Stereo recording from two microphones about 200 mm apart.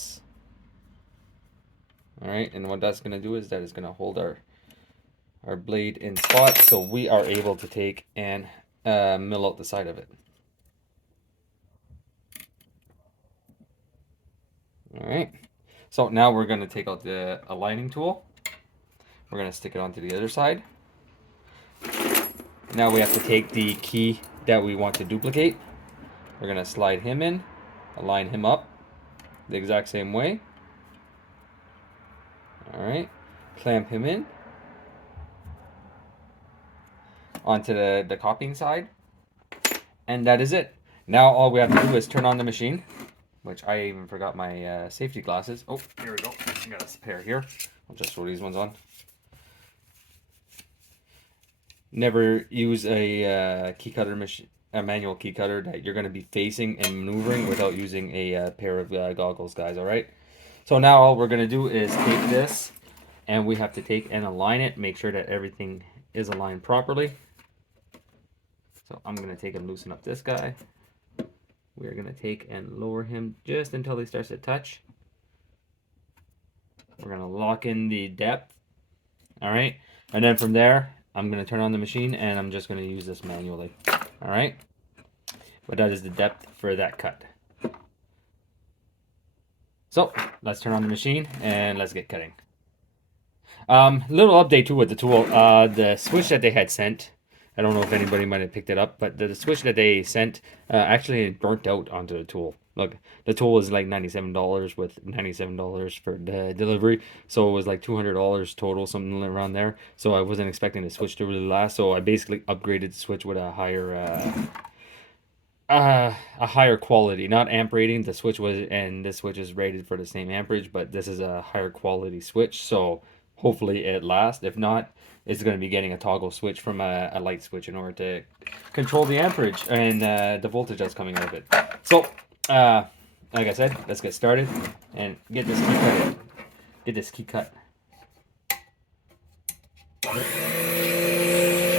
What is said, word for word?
All right, and what that's going to do is that is going to hold our our blade in spot, so we are able to take and uh, mill out the side of it. All right, so now we're going to take out the aligning tool. We're going to stick it onto the other side. Now we have to take the key that we want to duplicate. We're going to slide him in, align him up the exact same way. All right, clamp him in onto the, the copying side, and that is it. Now all we have to do is turn on the machine, which I even forgot my uh, safety glasses. Oh, here we go. I got a pair here. I'll just throw these ones on. Never use a uh, key cutter machine, a manual key cutter that you're going to be facing and maneuvering without using a uh, pair of uh, goggles, guys. All right. So now all we're going to do is take this, and we have to take and align it, make sure that everything is aligned properly. So I'm going to take and loosen up this guy. We're going to take and lower him just until he starts to touch. We're going to lock in the depth. All right. And then from there, I'm going to turn on the machine, and I'm just going to use this manually. All right. But that is the depth for that cut. So let's turn on the machine and let's get cutting. Um, little update too with the tool. Uh, the switch that they had sent, I don't know if anybody might have picked it up, but the, the switch that they sent uh, actually burnt out onto the tool. Look, the tool is like ninety-seven dollars with ninety-seven dollars for the delivery. So it was like two hundred dollars total, something around there. So I wasn't expecting the switch to really last. So I basically upgraded the switch with a higher... Uh, Uh, a higher quality, not amp rating. The switch was, and this switch is rated for the same amperage, but this is a higher quality switch, so hopefully it lasts. If not, it's going to be getting a toggle switch from a, a light switch in order to control the amperage and uh, the voltage that's coming out of it. So, uh, like I said, let's get started and get this key cut in. Get this key cut.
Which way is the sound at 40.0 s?
25° right (ahead or behind).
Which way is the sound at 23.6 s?
35° right (ahead or behind).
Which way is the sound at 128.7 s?
20° right (ahead or behind).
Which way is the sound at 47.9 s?
35° right (ahead or behind).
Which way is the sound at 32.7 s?
35° right (ahead or behind).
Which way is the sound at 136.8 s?
25° right (ahead or behind).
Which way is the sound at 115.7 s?
40° right (ahead or behind).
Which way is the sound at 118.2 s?
35° right (ahead or behind).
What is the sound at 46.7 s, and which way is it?
Speech, 15° right (ahead or behind).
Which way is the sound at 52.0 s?
40° right (ahead or behind).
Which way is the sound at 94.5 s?
35° right (ahead or behind).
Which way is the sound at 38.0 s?
30° right (ahead or behind).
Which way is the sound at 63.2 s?
30° right (ahead or behind).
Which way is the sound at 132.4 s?
35° right (ahead or behind).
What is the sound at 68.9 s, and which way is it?
Speech, 30° right (ahead or behind).